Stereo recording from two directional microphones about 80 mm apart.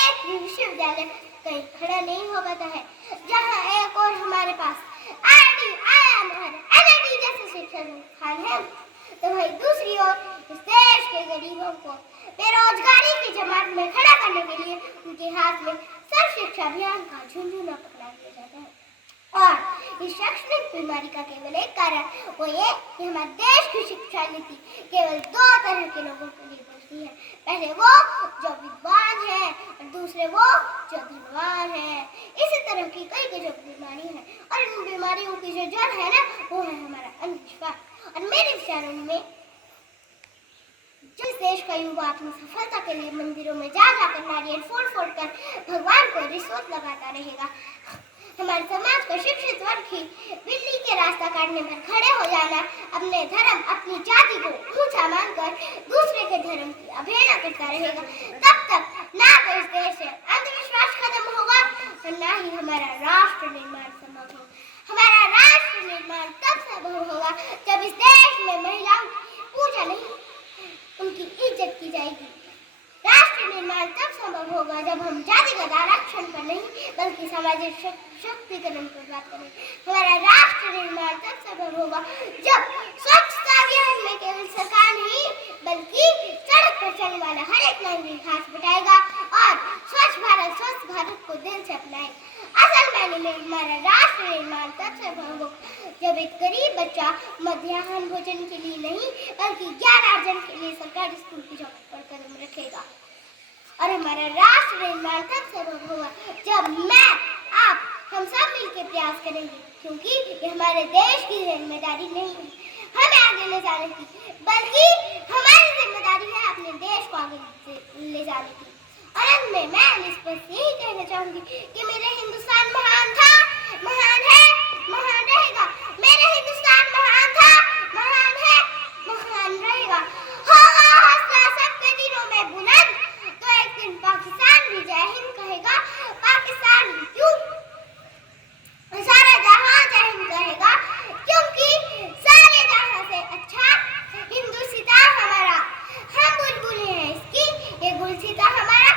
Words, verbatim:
एक विश्वविद्यालय कहीं खड़ा नहीं हो पाता है, जहाँ एक और हमारे पास आई I T, I I am और एन आई टी जैसे शिक्षण संस्थान है, तो वही दूसरी ओर इस देश के गरीबों को बेरोजगारी की जमात में खड़ा करने के लिए उनके हाथ में सर्व शिक्षा अभियान का झुंझुना पकड़ा दिया जाता है। और इस शैक्षणिक बीमारी का केवल एक कारण वो ये कि हमारे देश की शिक्षा नीति केवल दो तरह के लोगों के लिए बोलती है, पहले वो जो विद्वान है और दूसरे वो जो धनवान है। इसी तरह की कई कई जो बीमारी है और इन बीमारियों की जो जड़ है ना वो है हमारा अंधविश्वास। और मेरे विचारों में जिस देश का युवा अपनी सफलता के लिए मंदिरों में जा जाकर नारियल फोड़ फोड़ कर भगवान को रिश्वत लगाता रहेगा, हमारे समाज को शिक्षित वर्ग ही बिल्ली के रास्ता काटने पर खड़े हो जाना, अपने धर्म अपनी जाति को ऊंचा मानकर दूसरे के धर्म की अवहेलना करता रहेगा, तब तक ना तो इस देश से अंधविश्वास खत्म होगा और ना ही हमारा राष्ट्र निर्माण संभव होगा। हमारा राष्ट्र निर्माण तब संभव होगा जब इस देश में महिलाओं की पूजा नहीं उनकी इज्जत की जाएगी। राष्ट्र निर्माण तब संभव होगा जब हम जातिगत आरक्षण पर नहीं बल्कि सामाजिक शक्तिकरण पर बात करें। हमारा राष्ट्र निर्माण तब संभव होगा जब स्वच्छता अभियान में केवल सरकार नहीं बल्कि सड़क पर चलने वाला हर एक नागरिक हाथ बटाएगा और स्वच्छ भारत स्वस्थ भारत को दिल से अपनाएगा। असल मायने में हमारा राष्ट्र निर्माण तब संभव होगा जब एक गरीब बच्चा मध्याह्न भोजन के लिए नहीं बल्कि ज्ञान अर्जन के लिए सरकारी स्कूल की चौखट पर कदम रखेगा। और हमारा राष्ट्र निर्माण तब संभव होगा जब मैं आप हम सब मिलकर प्रयास करेंगे, क्योंकि ये हमारे देश की जिम्मेदारी नहीं है हमें आगे ले जाने की, बल्कि हमारी जिम्मेदारी है अपने देश को आगे ले जाने की। और अंत में मैं इस पर यही कहना चाहूंगी कि मेरा हिंदुस्तान महान था, महान है, महान रहेगा। मेरा हिंदुस्तान महान था, महान है, महान रहेगा। होगा हौसला सबके दिलों में बुलंद, तो एक दिन पाकिस्तान भी जय हिंद कहेगा, पाकिस्तान भी क्यों सारा जहां जय हिंद कहेगा, क्योंकि सारे जहां से अच्छा हिंदुस्तान हमारा। हम बुलबुलें हैं इसकी, ये गुलसिता हमारा।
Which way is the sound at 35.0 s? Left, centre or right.
Left.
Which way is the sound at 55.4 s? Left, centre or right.
Left.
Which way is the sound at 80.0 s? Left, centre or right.
Left.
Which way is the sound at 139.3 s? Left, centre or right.
Left.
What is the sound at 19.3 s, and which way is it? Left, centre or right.
A child's voice, left.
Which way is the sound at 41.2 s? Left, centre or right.
Left.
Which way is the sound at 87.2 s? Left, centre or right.
Left.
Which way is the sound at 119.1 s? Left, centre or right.
Left.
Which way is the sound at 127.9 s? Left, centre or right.
Left.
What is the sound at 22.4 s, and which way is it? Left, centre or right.
A child's voice, left.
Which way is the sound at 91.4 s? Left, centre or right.
Left.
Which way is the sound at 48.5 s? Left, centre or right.
Left.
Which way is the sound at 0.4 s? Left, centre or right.
Left.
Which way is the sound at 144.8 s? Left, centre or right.
Left.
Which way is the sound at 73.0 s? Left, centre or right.
Left.